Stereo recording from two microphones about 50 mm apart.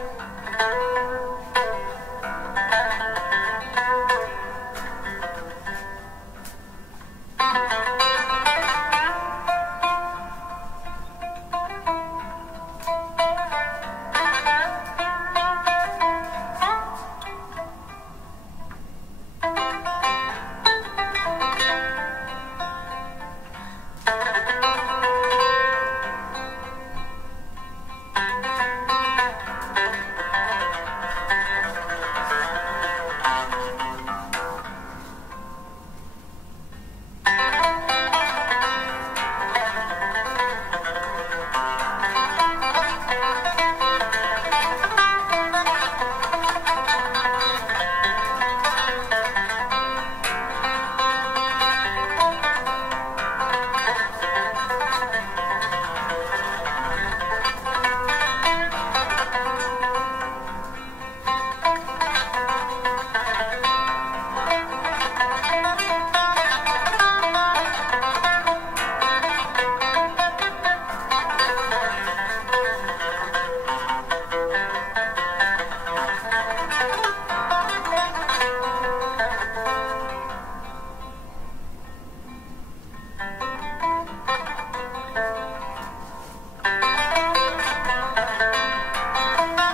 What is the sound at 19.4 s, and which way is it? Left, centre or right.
Music, left.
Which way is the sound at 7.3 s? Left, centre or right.
Left.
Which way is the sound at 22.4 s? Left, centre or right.
Left.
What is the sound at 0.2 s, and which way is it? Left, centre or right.
Music, left.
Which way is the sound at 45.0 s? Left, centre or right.
Left.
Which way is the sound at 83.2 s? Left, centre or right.
Left.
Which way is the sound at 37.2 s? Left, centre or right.
Left.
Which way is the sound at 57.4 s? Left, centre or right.
Left.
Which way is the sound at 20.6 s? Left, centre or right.
Left.